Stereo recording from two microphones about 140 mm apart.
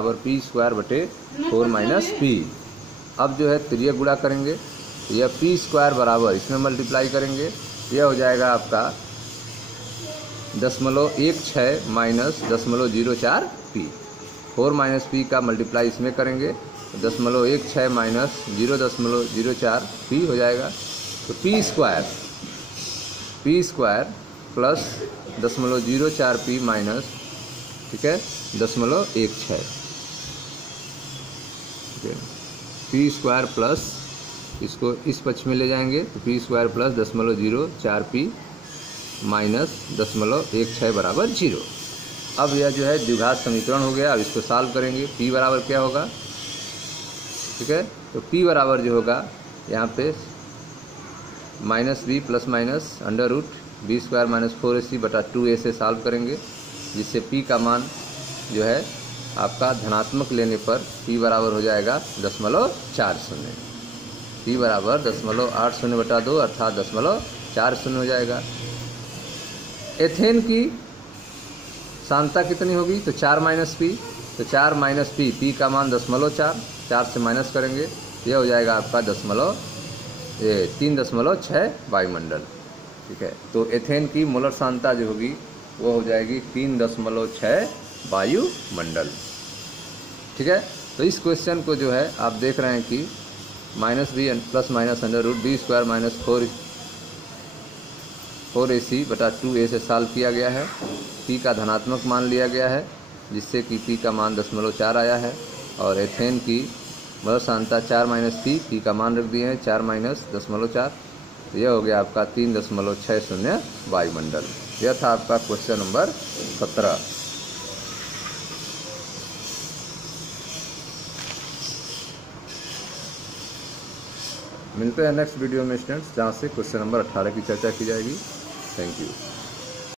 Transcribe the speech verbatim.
बराबर P square बटे four minus P. अब जो है त्रियक गुणा करेंगे तो यह पी स्क्वायर बराबर इसमें मल्टीप्लाई करेंगे, यह हो जाएगा आपका दशमलव एक छः माइनस दशमलव जीरो चार पी। फोर माइनस पी का मल्टीप्लाई इसमें करेंगे तो दशमलव एक छः माइनस जीरो दशमलव जीरो चार पी हो जाएगा। तो P square P square plus दशमलव जीरो चार पी माइनस ठीक है दशमलव एक छः पी स्क्वायर प्लस इसको इस पक्ष में ले जाएंगे तो पी स्क्वायर प्लस दशमलव जीरो चार पी माइनस दशमलव एक छः बराबर जीरो। अब यह जो है द्विघात समीकरण हो गया। अब इसको सॉल्व करेंगे, p बराबर क्या होगा, ठीक है, तो p बराबर जो होगा यहाँ पे minus B plus minus under root B square minus four ए सी बटा टू ए से सॉल्व करेंगे, जिससे p का मान जो है आपका धनात्मक लेने पर p बराबर हो जाएगा दशमलव चार शून्य। p बराबर दशमलव आठ शून्य बटा दो अर्थात दशमलव चार शून्य हो जाएगा। एथेन की सांद्रता कितनी होगी, तो चार माइनस पी, तो चार माइनस पी, पी का मान दशमलव चार, चार से माइनस करेंगे, यह हो जाएगा आपका दशमलव ये तीन दशमलव छः वायुमंडल, ठीक है। तो एथेन की मोलर सांद्रता जो होगी वो हो जाएगी तीन दशमलव छः वायुमंडल, ठीक है। तो इस क्वेश्चन को जो है आप देख रहे हैं कि minus B plus minus under root B square minus four four ए सी बटा टू ए से सॉल्व किया गया है। पी का धनात्मक मान लिया गया है, जिससे कि पी का मान दशमलव चार आया है, और एथेन की मोलर सांद्रता चार माइनस पी, पी का मान रख दिए हैं चार माइनस दशमलव चार, तो यह हो गया आपका तीन दशमलव छः शून्य वायुमंडल। यह था आपका क्वेश्चन नंबर सत्रह। मिलते हैं नेक्स्ट वीडियो में स्टूडेंट्स, जहाँ से क्वेश्चन नंबर अठारह की चर्चा की जाएगी। Thank you.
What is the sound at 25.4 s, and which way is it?
Speech, 30° right (ahead or behind).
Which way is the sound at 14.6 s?
30° right (ahead or behind).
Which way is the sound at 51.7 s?
30° right (ahead or behind).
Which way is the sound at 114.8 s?
15° right (ahead or behind).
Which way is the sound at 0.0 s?
35° right (ahead or behind).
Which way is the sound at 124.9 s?
20° right (ahead or behind).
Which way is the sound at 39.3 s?
40° right (ahead or behind).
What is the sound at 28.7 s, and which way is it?
Speech, 45° right (ahead or behind).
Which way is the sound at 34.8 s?
45° right (ahead or behind).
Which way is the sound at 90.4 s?
30° right (ahead or behind).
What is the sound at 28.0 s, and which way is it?
Speech, 25° right (ahead or behind).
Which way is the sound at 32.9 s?
55° right (ahead or behind).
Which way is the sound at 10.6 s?
30° right (ahead or behind).